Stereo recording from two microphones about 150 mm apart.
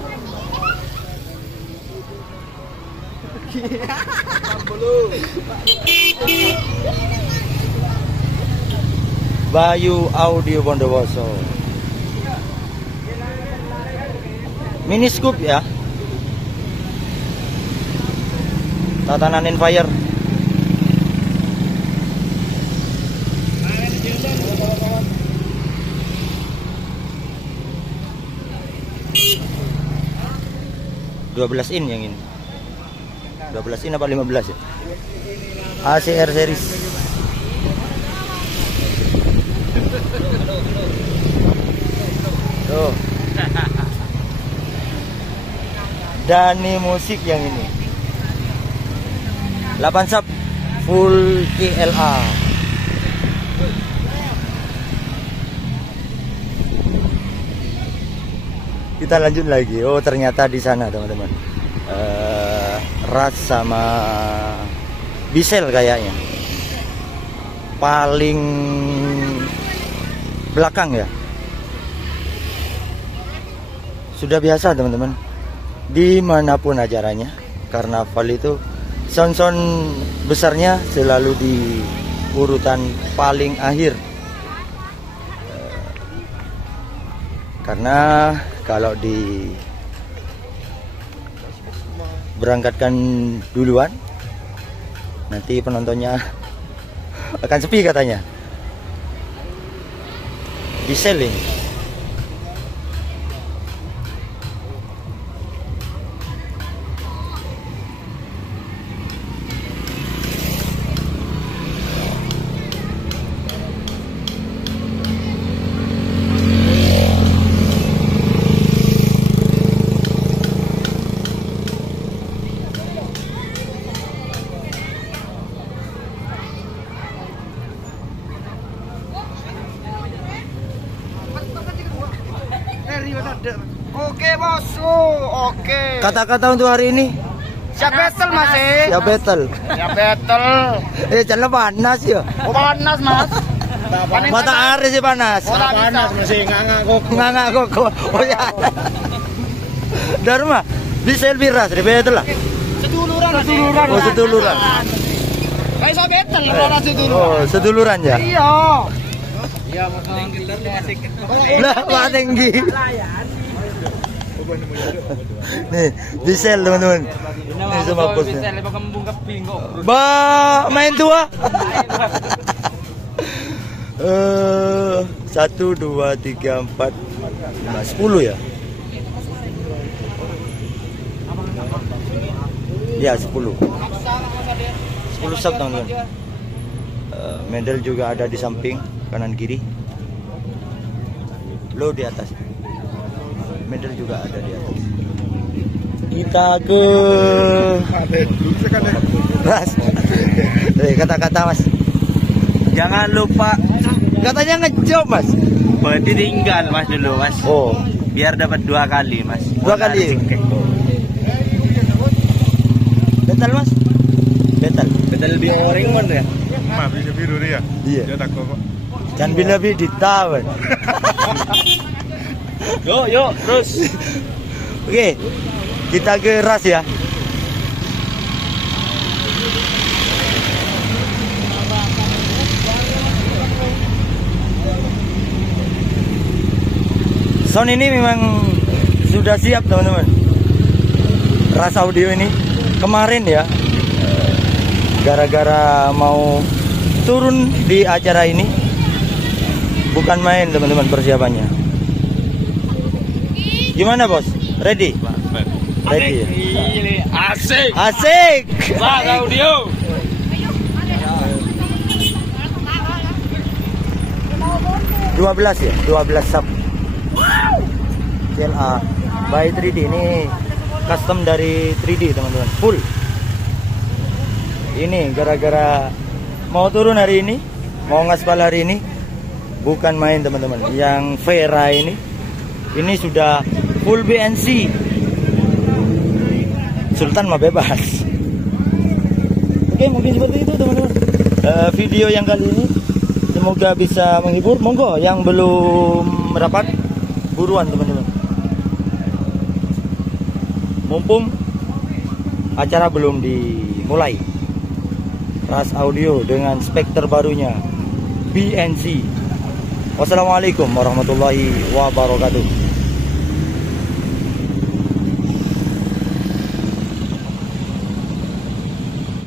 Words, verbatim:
Bayu Audio Bondowoso. Mini scoop ya. Tatanan Fire. dua belas in yang ini. dua belas in apa lima belas ya? A C R series. Tuh. Dani musik yang ini. delapan sub full K L A. Kita lanjut lagi. Oh, ternyata di sana teman-teman. Uh, Ras sama Bisel kayaknya. Paling belakang ya. Sudah biasa teman-teman. Dimanapun acaranya, karnaval itu sound-sound besarnya selalu di urutan paling akhir. Uh, karena kalau di berangkatkan duluan, nanti penontonnya akan sepi katanya. Diseling. Oke bos, oh, oke. Okay. Kata-kata untuk hari ini? Siap battle mas eh. Siap battle. Siap battle. Eh jangan panas ya. Oh panas mas. Mata air sih panas. Oh, panas masih nganga kok. Nganga kok. Oh ya. Dharma, bisa lebih ras di battle lah. Seduluran. Seduluran. Oh seduluran. Kayak siap battle lah seduluran. Oh seduluran ya. Iya. Iya mas. Lah Pak Tinggi. Nih, Bisel teman-teman. Ini sama bosnya. Ba, main tua. Eh, satu, dua, tiga, empat, lima, sepuluh ya. Ya, sepuluh. sepuluh sub, teman-teman. Uh, medal juga ada di samping kanan kiri. Lo di atas. Medal juga ada di atas. Kita ke Mas. Kata-kata Mas. Jangan lupa, katanya ngejob Mas. Ditinggal Mas dulu Mas. Oh, biar dapat dua kali Mas. Dua kali. Betal Mas. Betal. Betal lebih orang mana ya? Mah bisa biru dia. Iya. Dia takut kok. Jangan bila lebih ditawan. Yo yo terus. Oke. Kita ke ras ya. Sound ini memang sudah siap teman-teman. Ras audio ini kemarin ya, gara-gara mau turun di acara ini, bukan main teman-teman persiapannya. Gimana bos? Ready? Ready ya? Asik! Asik! Ras audio! dua belas ya? dua belas sub C L A by tiga D. Ini custom dari tiga D teman-teman, full. Ini gara-gara mau turun hari ini, mau ngaspal hari ini, bukan main teman-teman. Yang Vera ini, ini sudah full B N C. Sultan mah bebas. Oke, mungkin seperti itu teman-teman. Uh, video yang kali ini semoga bisa menghibur. Monggo yang belum merapat, buruan teman-teman. Mumpung acara belum dimulai. Ras audio dengan spek terbarunya B N C. Wassalamualaikum warahmatullahi wabarakatuh.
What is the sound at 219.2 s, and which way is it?
Speech, 10° right (ahead or behind).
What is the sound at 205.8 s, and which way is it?
Speech, 15° left (ahead or behind).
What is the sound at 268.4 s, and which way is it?
Speech, 20° right (ahead or behind).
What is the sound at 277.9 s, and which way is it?
Speech, 15° left (ahead or behind).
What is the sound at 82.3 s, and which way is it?
Speech, centre (ahead or behind).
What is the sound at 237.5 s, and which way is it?
Speech, 5° left (ahead or behind).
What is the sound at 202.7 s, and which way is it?
Speech, 20° left (ahead or behind).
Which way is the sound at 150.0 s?
10° left (ahead or behind).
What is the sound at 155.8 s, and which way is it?
Speech, 60° left (ahead or behind).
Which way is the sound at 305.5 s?
15° left (ahead or behind).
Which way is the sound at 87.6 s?
Centre (ahead or behind).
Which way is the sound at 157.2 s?
Centre (ahead or behind).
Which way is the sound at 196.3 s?
35° left (ahead or behind).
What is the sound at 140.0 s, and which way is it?
Speech, 10° left (ahead or behind).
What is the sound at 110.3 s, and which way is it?
Vehicle, 40° left (ahead or behind).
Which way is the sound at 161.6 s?
5° left (ahead or behind).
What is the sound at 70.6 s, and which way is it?
Speech, 10° left (ahead or behind).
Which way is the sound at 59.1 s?
10° left (ahead or behind).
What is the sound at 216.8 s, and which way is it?
Speech, 10° left (ahead or behind).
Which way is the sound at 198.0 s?
90° left.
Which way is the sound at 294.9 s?
25° right (ahead or behind).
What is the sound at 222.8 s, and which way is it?
Speech, 30° right (ahead or behind).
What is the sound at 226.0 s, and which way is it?
Speech, centre (ahead or behind).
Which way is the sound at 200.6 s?
Centre (ahead or behind).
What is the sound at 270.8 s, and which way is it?
Speech, 5° left (ahead or behind).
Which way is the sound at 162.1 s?
15° right (ahead or behind).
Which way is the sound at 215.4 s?
75° right (ahead or behind).